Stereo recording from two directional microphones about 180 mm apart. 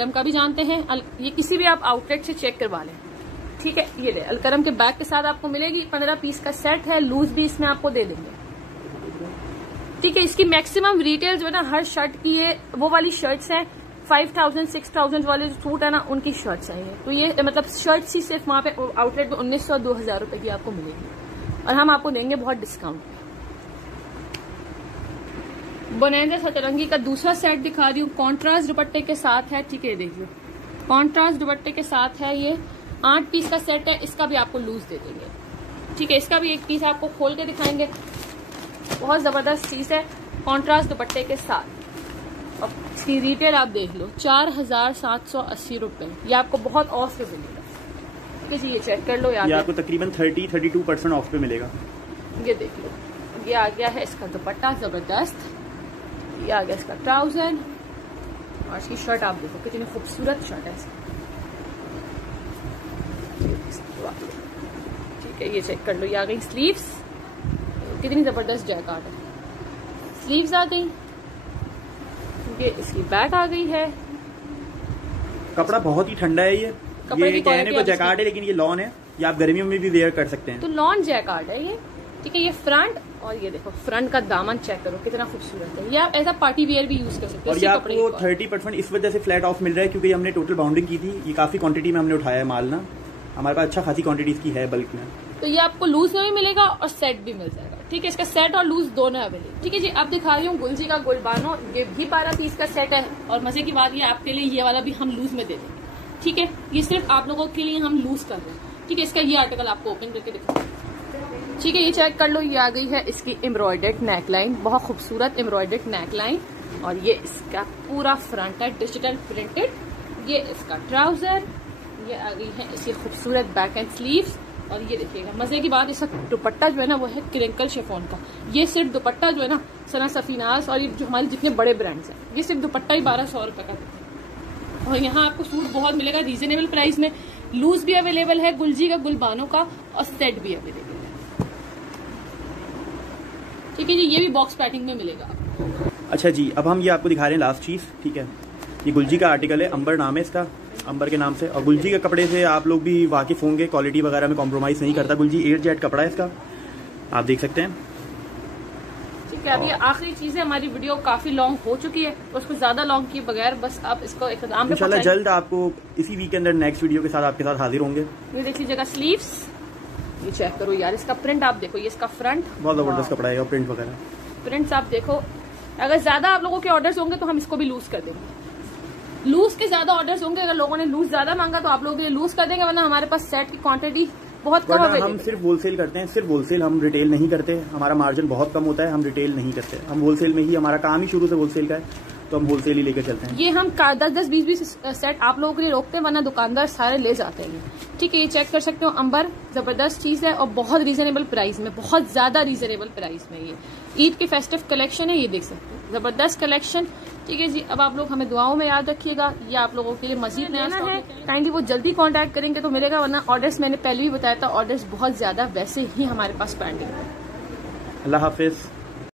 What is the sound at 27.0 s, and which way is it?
A woman's voice, 30° right (ahead or behind).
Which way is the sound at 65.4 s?
5° left (ahead or behind).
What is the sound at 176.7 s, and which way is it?
A woman's voice, 20° left (ahead or behind).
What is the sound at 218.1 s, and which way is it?
Speech, 10° right (ahead or behind).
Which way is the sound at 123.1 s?
15° right (ahead or behind).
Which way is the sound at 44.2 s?
30° right (ahead or behind).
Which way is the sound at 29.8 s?
40° right (ahead or behind).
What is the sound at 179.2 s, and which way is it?
A woman's voice, 30° right (ahead or behind).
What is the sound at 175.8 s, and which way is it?
A woman's voice, 5° right (ahead or behind).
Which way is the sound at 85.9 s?
25° right (ahead or behind).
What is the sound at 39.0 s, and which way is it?
A woman's voice, 15° right (ahead or behind).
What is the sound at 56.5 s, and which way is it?
A woman's voice, 10° right (ahead or behind).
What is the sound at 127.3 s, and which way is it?
A woman's voice, 30° right (ahead or behind).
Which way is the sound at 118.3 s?
25° right (ahead or behind).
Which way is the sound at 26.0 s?
45° left (ahead or behind).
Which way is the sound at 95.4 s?
25° right (ahead or behind).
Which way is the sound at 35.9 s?
35° right (ahead or behind).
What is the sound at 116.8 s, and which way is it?
A woman's voice, 10° right (ahead or behind).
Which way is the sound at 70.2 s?
20° right (ahead or behind).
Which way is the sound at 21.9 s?
15° right (ahead or behind).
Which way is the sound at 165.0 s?
15° right (ahead or behind).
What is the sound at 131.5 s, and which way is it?
A woman's voice, 15° right (ahead or behind).